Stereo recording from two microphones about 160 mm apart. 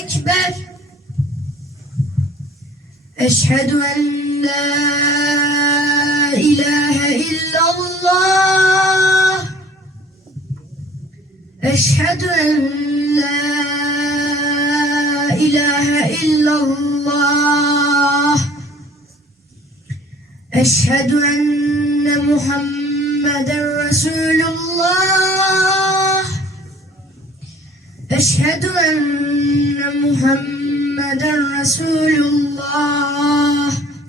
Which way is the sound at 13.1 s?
20° left (ahead or behind).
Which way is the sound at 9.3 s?
20° left (ahead or behind).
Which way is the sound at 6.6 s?
20° left (ahead or behind).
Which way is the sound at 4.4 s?
20° left (ahead or behind).